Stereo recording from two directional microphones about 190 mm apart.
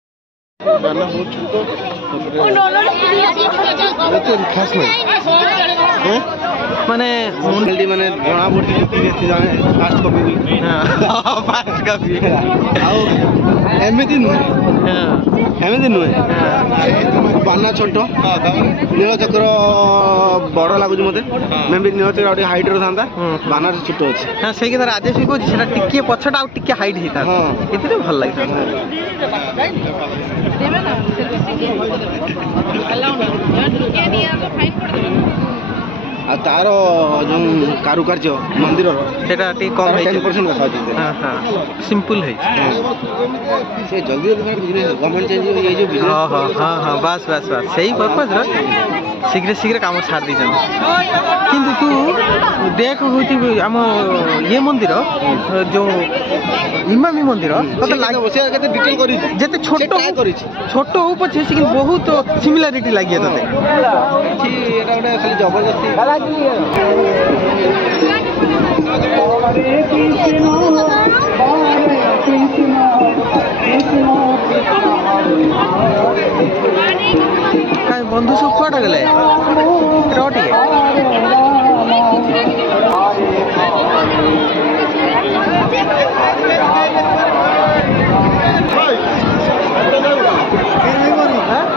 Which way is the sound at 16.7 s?
60° right (ahead or behind).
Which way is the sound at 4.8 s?
65° right (ahead or behind).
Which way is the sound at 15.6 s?
40° right (ahead or behind).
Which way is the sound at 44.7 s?
60° right (ahead or behind).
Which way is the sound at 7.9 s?
45° right (ahead or behind).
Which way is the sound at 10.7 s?
Centre (ahead or behind).